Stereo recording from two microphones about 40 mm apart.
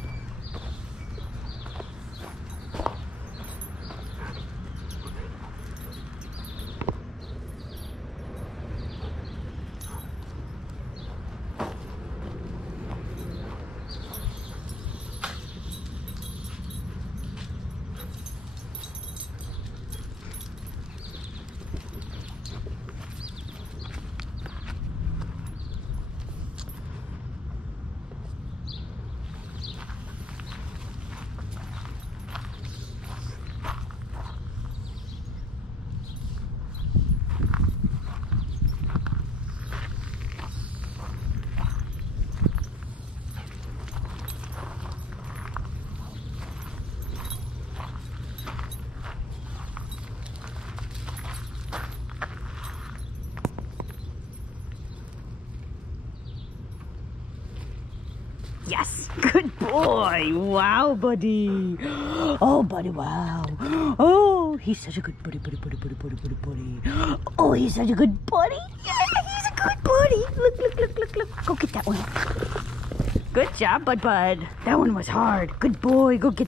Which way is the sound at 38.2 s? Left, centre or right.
Right.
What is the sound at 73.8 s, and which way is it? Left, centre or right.
Speech, right.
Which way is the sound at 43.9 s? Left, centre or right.
Right.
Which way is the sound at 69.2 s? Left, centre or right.
Left.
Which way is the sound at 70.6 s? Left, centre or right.
Centre.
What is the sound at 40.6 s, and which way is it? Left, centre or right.
Walk, right.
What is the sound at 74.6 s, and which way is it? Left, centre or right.
Speech, right.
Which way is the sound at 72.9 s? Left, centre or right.
Centre.